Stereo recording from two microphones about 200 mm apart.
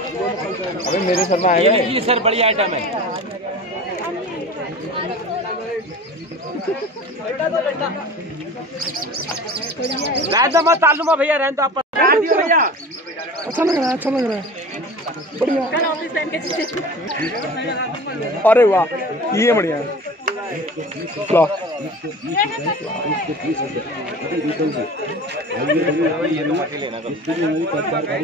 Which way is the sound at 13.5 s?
15° right (ahead or behind).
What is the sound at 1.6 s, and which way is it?
A man's voice, 30° right (ahead or behind).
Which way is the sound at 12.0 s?
45° right (ahead or behind).